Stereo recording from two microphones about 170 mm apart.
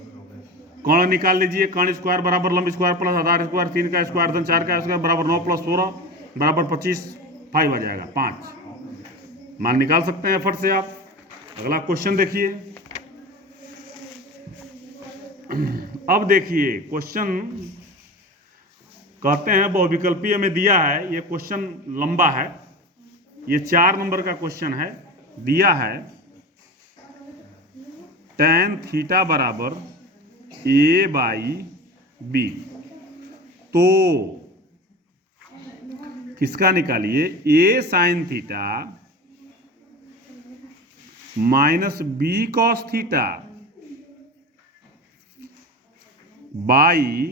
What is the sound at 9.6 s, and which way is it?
A man's voice, 60° right (ahead or behind).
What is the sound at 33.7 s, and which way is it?
Speech, 75° right (ahead or behind).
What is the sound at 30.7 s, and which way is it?
Speech, 75° right (ahead or behind).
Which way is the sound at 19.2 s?
55° right (ahead or behind).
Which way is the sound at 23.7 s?
60° right (ahead or behind).